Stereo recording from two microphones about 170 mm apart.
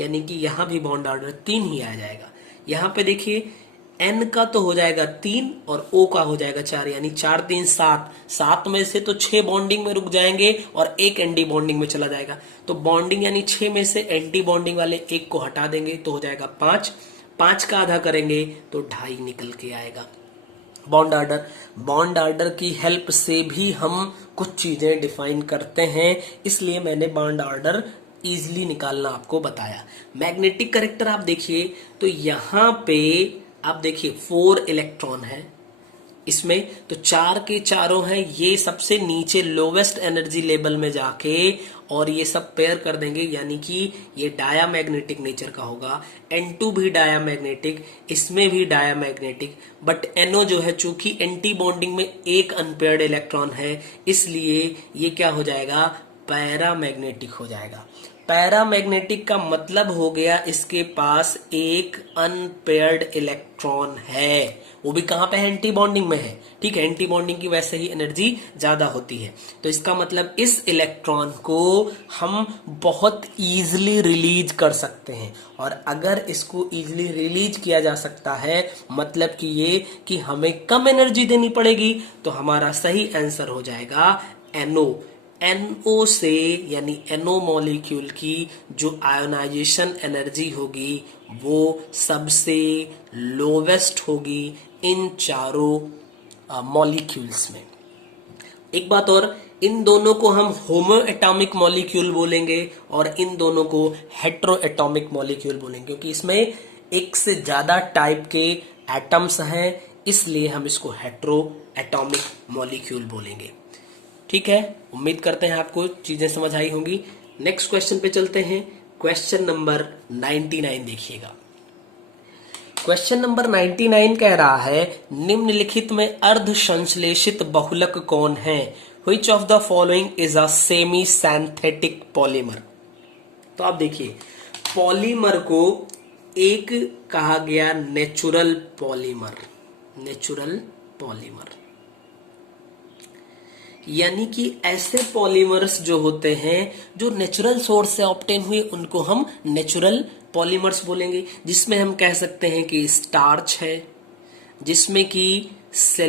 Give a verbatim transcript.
यानी कि यहाँ भी बॉन्ड ऑर्डर तीन ही आ जाएगा। यहाँ पे देखिए एन का तो हो जाएगा तीन और ओ का हो जाएगा चार, यानी चार तीन सात, सात में से तो छह बॉन्डिंग में रुक जाएंगे और एक एंटी बॉन्डिंग में चला जाएगा। तो बॉन्डिंग यानी छह में से एंटी बॉन्डिंग वाले एक को हटा देंगे तो हो जाएगा पांच, पांच का आधा करेंगे तो ढाई निकल के आएगा। बॉन्ड ऑर्डर, बॉन्ड ऑर्डर की हेल्प से भी हम कुछ चीजें डिफाइन करते हैं, इसलिए मैंने बॉन्ड ऑर्डर इजीली निकालना आपको बताया। मैग्नेटिक कैरेक्टर आप देखिए तो यहां पे आप देखिए फोर इलेक्ट्रॉन है इसमें, तो चार के चारों हैं, ये सबसे नीचे लोवेस्ट एनर्जी लेवल में जाके और ये सब पेयर कर देंगे, यानी कि ये डायामैग्नेटिक नेचर का होगा। एन टू भी डायामैग्नेटिक, इसमें भी डायामैग्नेटिक, बट एन ओ जो है चूंकि एंटी बॉन्डिंग में एक अनपेयर्ड इलेक्ट्रॉन है इसलिए ये क्या हो जाएगा, पैरामैग्नेटिक हो जाएगा। पैरामैग्नेटिक का मतलब हो गया इसके पास एक अनपेयर्ड इलेक्ट्रॉन है, वो भी कहां पे है, एंटी बॉन्डिंग में है। ठीक है, एंटी बॉन्डिंग की वैसे ही एनर्जी ज्यादा होती है, तो इसका मतलब इस इलेक्ट्रॉन को हम बहुत इजीली रिलीज कर सकते हैं। और अगर इसको इजीली रिलीज किया जा सकता है मतलब कि ये कि हमें कम एनर्जी देनी पड़ेगी, तो हमारा सही आंसर हो जाएगा एनओ। एनओ से यानी एनओ मॉलिक्यूल की जो आयोनाइजेशन एनर्जी होगी वो सबसे लोवेस्ट होगी इन चारों मॉलिक्यूल्स में। एक बात और, इन दोनों को हम होमो एटॉमिक मॉलिक्यूल बोलेंगे और इन दोनों को हेट्रो एटॉमिक मॉलिक्यूल बोलेंगे, क्योंकि इसमें एक से ज्यादा टाइप के एटम्स हैं, इसलिए हम इसको हेट्रो एटॉमिक मॉलिक्यूल बोलेंगे। ठीक है, उम्मीद करते हैं आपको चीजें समझ आई होंगी। नेक्स्ट क्वेश्चन पे चलते हैं। क्वेश्चन नंबर निन्यानवे देखिएगा। क्वेश्चन नंबर निन्यानवे कह रहा है निम्नलिखित में अर्ध संश्लेषित बहुलक कौन है? Which of the following is a semi synthetic polymer? तो आप देखिए, पॉलीमर को एक कहा गया नेचुरल पॉलीमर, नेचुरल पॉलीमर यानी कि ऐसे पॉलीमर्स जो होते हैं जो नेचुरल सोर्स से ऑब्टेन हुए उनको हम नेचुरल पॉलीमर्स बोलेंगे, जिसमें हम कह सकते हैं कि स्टार्च है, जिसमें कि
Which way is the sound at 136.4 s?
65° right (ahead or behind).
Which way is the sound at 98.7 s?
65° right (ahead or behind).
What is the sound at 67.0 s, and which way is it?
Speech, 45° right (ahead or behind).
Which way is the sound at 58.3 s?
20° right (ahead or behind).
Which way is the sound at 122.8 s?
25° right (ahead or behind).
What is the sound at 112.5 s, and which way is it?
Speech, 55° right (ahead or behind).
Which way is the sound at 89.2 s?
50° right (ahead or behind).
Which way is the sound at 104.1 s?
30° right (ahead or behind).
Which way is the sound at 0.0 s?
60° right (ahead or behind).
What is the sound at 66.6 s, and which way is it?
Speech, 45° right (ahead or behind).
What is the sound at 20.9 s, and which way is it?
Speech, 20° right (ahead or behind).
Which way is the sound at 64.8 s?
30° right (ahead or behind).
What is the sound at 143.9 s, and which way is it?
Speech, 65° right (ahead or behind).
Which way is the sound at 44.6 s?
55° right (ahead or behind).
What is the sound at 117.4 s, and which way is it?
Speech, 70° right (ahead or behind).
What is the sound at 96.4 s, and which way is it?
Speech, 25° right (ahead or behind).